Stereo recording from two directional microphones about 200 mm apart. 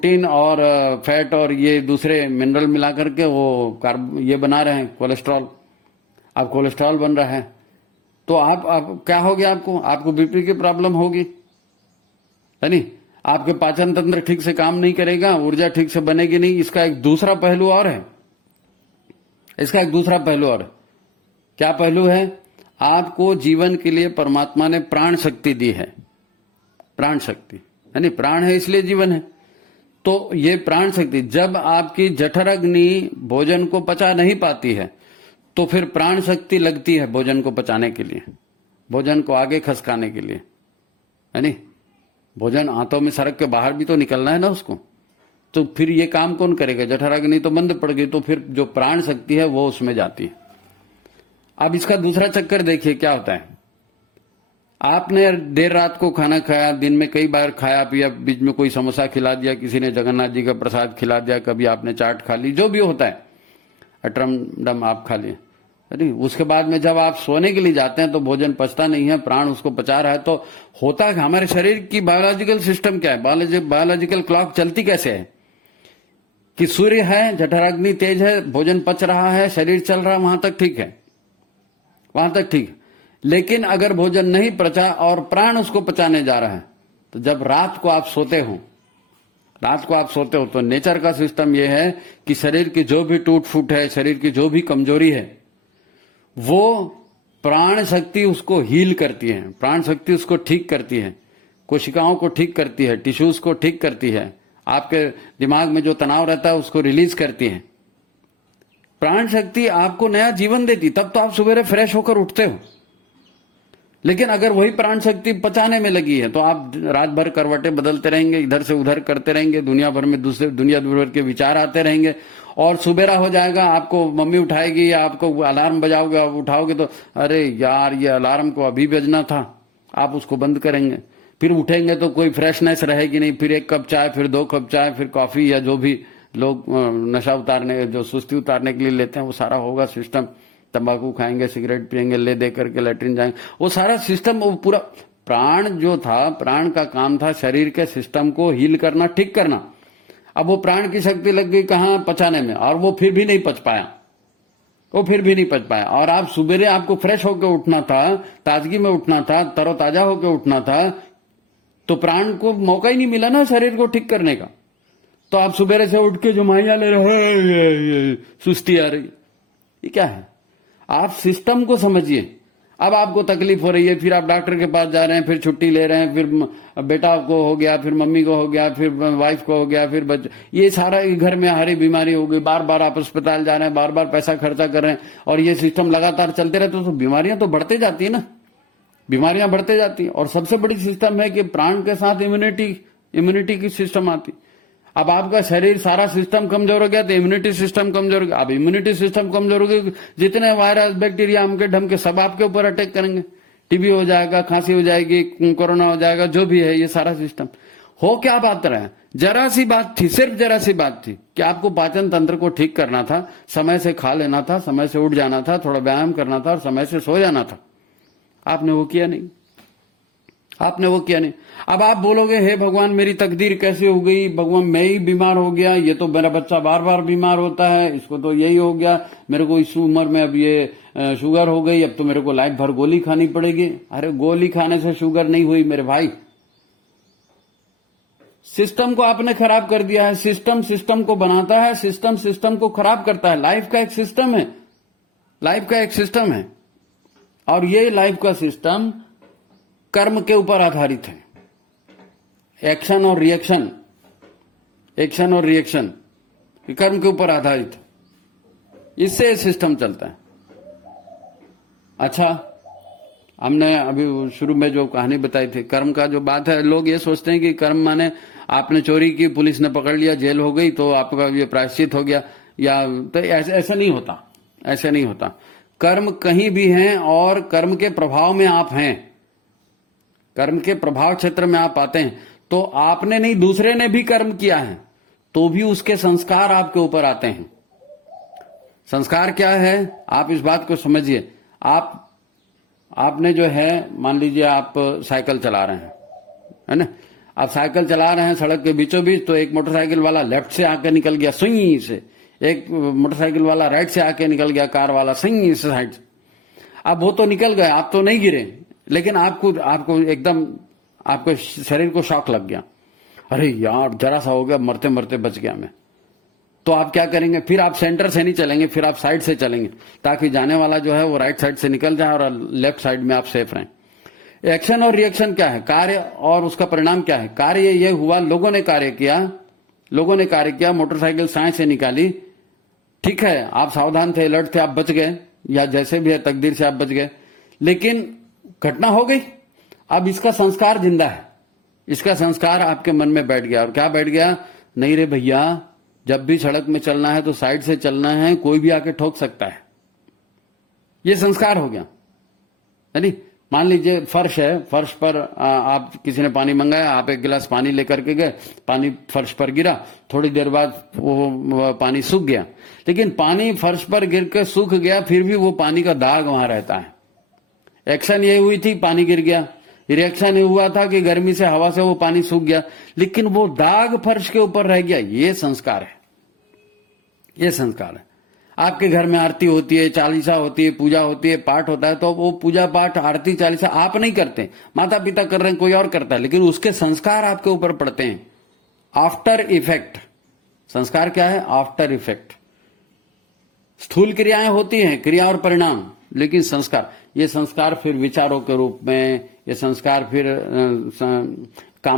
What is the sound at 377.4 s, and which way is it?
Speech, 45° left (ahead or behind).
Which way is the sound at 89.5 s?
45° left (ahead or behind).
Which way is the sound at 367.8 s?
45° left (ahead or behind).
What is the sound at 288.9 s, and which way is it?
Speech, 50° left (ahead or behind).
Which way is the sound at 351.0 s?
45° left (ahead or behind).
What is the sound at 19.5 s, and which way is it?
A man's voice, 45° left (ahead or behind).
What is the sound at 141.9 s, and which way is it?
A man's voice, 45° left (ahead or behind).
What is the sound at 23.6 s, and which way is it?
Speech, 45° left (ahead or behind).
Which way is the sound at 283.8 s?
40° left (ahead or behind).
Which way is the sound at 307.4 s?
45° left (ahead or behind).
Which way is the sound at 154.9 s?
40° left (ahead or behind).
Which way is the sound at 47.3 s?
40° left (ahead or behind).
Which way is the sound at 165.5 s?
40° left (ahead or behind).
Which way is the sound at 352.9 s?
45° left (ahead or behind).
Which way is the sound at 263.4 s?
40° left (ahead or behind).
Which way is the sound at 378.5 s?
45° left (ahead or behind).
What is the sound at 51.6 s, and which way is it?
A man's voice, 45° left (ahead or behind).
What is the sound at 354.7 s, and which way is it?
Speech, 40° left (ahead or behind).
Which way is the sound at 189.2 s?
40° left (ahead or behind).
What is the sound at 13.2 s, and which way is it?
Mantra, 40° left (ahead or behind).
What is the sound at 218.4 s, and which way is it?
Speech, 45° left (ahead or behind).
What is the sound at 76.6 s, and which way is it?
A man's voice, 45° left (ahead or behind).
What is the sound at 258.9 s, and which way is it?
A man's voice, 40° left (ahead or behind).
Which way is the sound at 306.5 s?
45° left (ahead or behind).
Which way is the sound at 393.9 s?
40° left (ahead or behind).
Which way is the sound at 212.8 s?
50° left (ahead or behind).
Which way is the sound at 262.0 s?
40° left (ahead or behind).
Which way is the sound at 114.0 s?
45° left (ahead or behind).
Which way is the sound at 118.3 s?
45° left (ahead or behind).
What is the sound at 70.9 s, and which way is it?
A man's voice, 45° left (ahead or behind).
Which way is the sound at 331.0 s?
40° left (ahead or behind).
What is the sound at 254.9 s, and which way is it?
A man's voice, 45° left (ahead or behind).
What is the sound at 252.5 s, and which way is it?
A man's voice, 45° left (ahead or behind).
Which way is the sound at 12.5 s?
45° left (ahead or behind).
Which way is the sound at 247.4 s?
40° left (ahead or behind).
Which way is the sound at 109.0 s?
45° left (ahead or behind).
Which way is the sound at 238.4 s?
40° left (ahead or behind).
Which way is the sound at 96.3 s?
40° left (ahead or behind).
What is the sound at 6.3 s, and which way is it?
A man's voice, 40° left (ahead or behind).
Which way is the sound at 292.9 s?
45° left (ahead or behind).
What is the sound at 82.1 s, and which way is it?
A man's voice, 45° left (ahead or behind).